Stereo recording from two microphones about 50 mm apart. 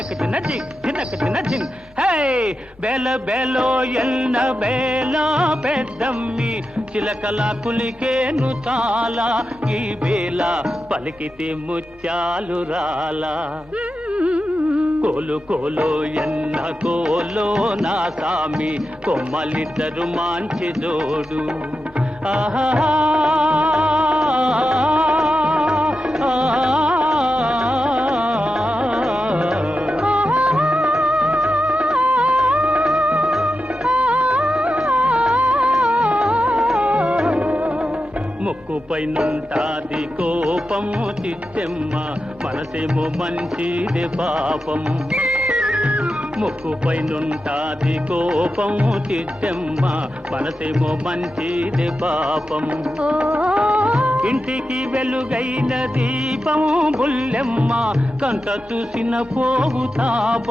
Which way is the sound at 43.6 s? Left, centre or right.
Right.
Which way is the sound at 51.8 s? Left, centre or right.
Centre.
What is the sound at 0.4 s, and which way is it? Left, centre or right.
Speech, centre.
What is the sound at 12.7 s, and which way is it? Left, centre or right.
Music, centre.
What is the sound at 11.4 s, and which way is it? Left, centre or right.
Music, right.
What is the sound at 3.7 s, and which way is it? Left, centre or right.
Music, centre.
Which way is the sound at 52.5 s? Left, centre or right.
Right.